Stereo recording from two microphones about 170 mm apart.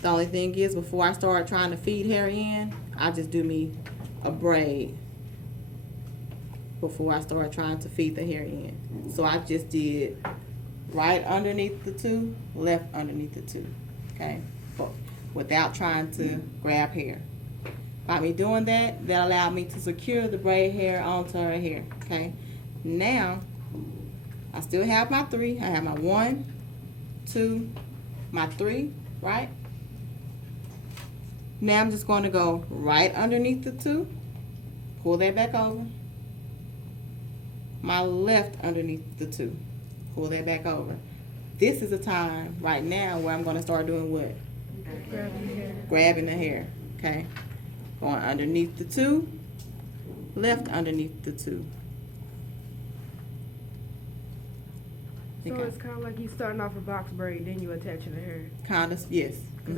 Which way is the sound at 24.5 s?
30° right (ahead or behind).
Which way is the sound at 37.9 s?
35° right (ahead or behind).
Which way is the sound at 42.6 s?
35° right (ahead or behind).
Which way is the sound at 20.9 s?
35° right (ahead or behind).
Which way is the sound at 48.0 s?
30° right (ahead or behind).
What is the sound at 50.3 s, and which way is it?
Speech, 35° right (ahead or behind).